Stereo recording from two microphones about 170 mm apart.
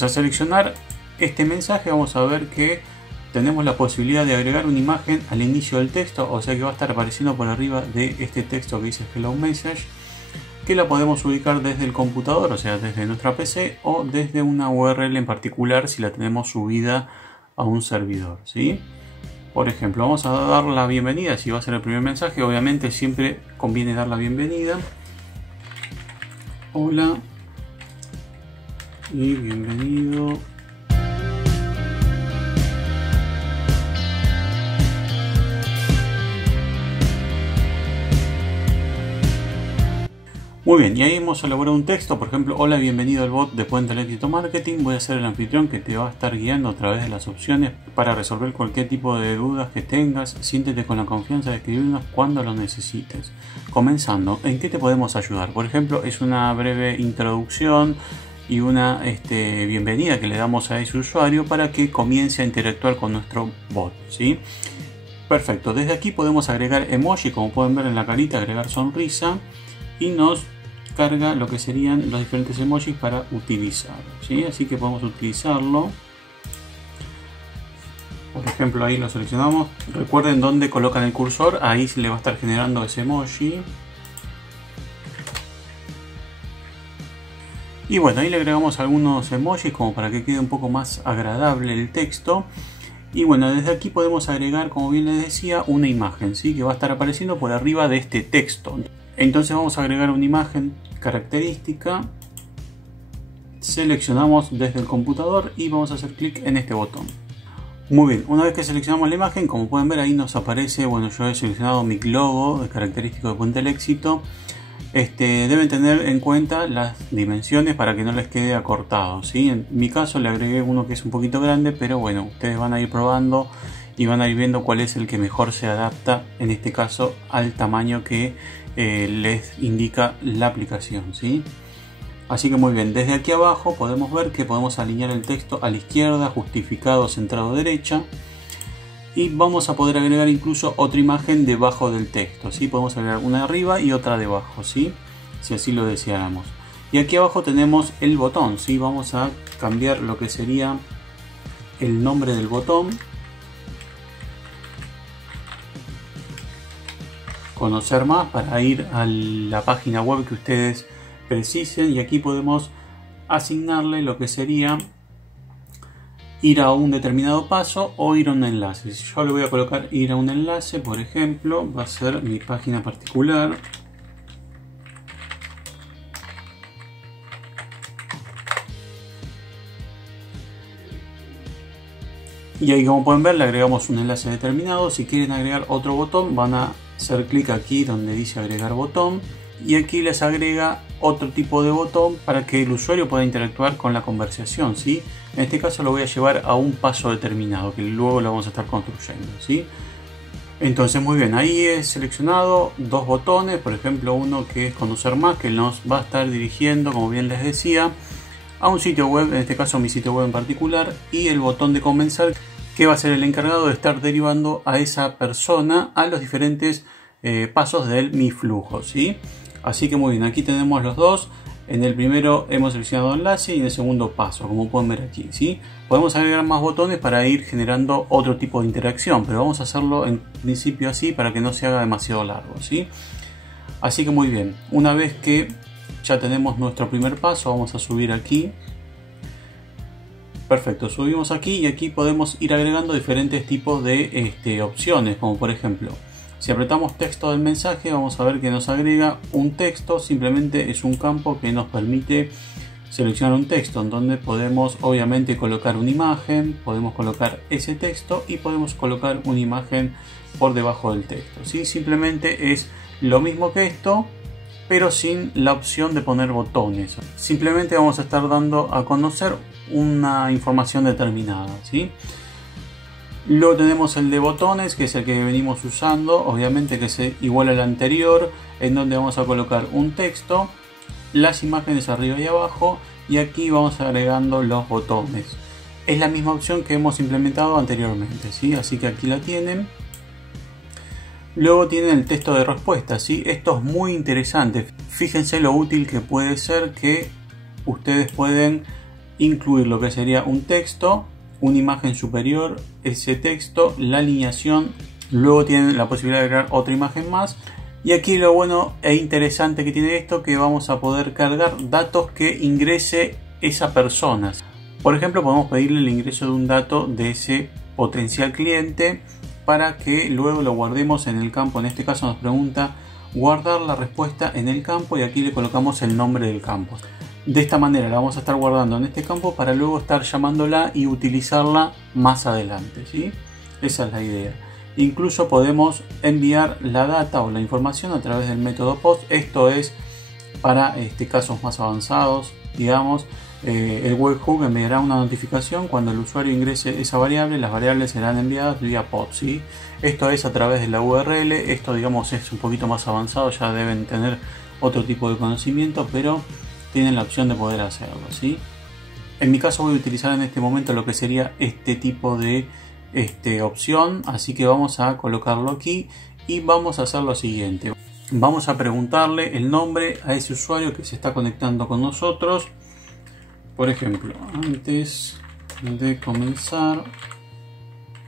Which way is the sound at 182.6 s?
15° right (ahead or behind).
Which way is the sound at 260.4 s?
25° right (ahead or behind).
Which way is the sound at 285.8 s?
20° right (ahead or behind).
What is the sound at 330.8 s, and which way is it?
A man's voice, 15° right (ahead or behind).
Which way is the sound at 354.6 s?
25° right (ahead or behind).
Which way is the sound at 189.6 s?
15° right (ahead or behind).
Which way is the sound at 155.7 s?
Centre (ahead or behind).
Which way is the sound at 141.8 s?
25° right (ahead or behind).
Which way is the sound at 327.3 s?
25° right (ahead or behind).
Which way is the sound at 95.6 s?
5° right (ahead or behind).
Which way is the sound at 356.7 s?
25° right (ahead or behind).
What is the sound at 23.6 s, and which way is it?
Speech, 10° right (ahead or behind).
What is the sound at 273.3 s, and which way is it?
Speech, 25° right (ahead or behind).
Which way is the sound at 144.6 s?
25° right (ahead or behind).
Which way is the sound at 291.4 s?
25° right (ahead or behind).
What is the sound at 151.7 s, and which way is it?
Speech, 20° right (ahead or behind).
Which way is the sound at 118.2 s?
20° right (ahead or behind).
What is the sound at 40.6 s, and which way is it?
A man's voice, 30° right (ahead or behind).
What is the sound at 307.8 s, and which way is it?
Speech, 20° right (ahead or behind).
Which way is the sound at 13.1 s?
20° right (ahead or behind).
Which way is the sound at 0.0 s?
15° right (ahead or behind).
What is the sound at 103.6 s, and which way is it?
Speech, 25° right (ahead or behind).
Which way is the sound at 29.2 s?
20° right (ahead or behind).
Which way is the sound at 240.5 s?
30° right (ahead or behind).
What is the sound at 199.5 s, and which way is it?
Speech, 25° right (ahead or behind).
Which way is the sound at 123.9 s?
10° right (ahead or behind).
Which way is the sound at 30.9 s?
Centre (ahead or behind).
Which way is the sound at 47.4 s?
25° right (ahead or behind).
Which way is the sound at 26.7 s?
25° right (ahead or behind).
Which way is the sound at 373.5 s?
30° right (ahead or behind).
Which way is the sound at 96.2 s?
20° right (ahead or behind).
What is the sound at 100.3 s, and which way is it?
Speech, 20° right (ahead or behind).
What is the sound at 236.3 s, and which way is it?
Speech, 25° right (ahead or behind).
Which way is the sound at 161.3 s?
25° right (ahead or behind).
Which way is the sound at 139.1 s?
25° right (ahead or behind).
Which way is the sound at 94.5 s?
25° right (ahead or behind).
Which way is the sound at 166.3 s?
25° right (ahead or behind).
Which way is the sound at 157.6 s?
25° right (ahead or behind).